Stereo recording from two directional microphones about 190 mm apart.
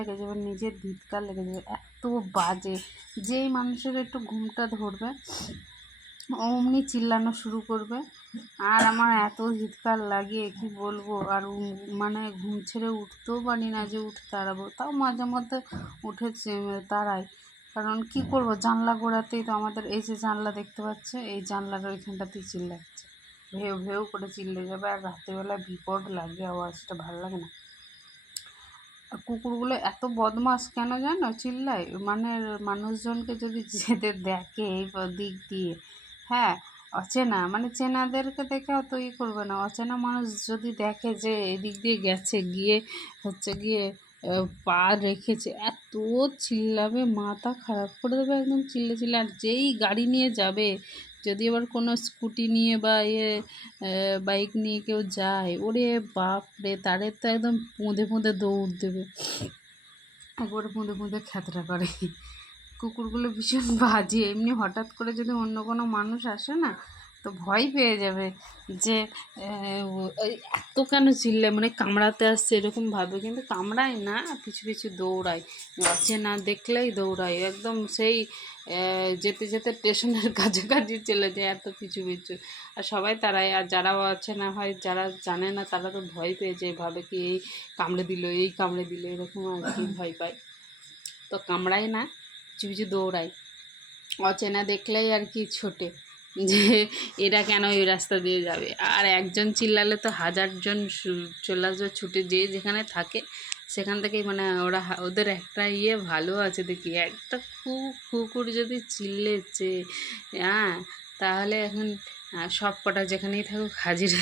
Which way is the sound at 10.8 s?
5° left (ahead or behind).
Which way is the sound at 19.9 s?
5° right (ahead or behind).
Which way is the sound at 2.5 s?
15° left (ahead or behind).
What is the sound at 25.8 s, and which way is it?
Speech, 5° left (ahead or behind).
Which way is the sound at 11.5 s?
15° left (ahead or behind).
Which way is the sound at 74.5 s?
15° left (ahead or behind).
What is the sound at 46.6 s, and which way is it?
Speech, 20° left (ahead or behind).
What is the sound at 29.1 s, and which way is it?
Speech, centre (ahead or behind).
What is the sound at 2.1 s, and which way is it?
Speech, centre (ahead or behind).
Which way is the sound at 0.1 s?
10° left (ahead or behind).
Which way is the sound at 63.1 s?
20° left (ahead or behind).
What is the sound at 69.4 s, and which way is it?
Speech, 10° left (ahead or behind).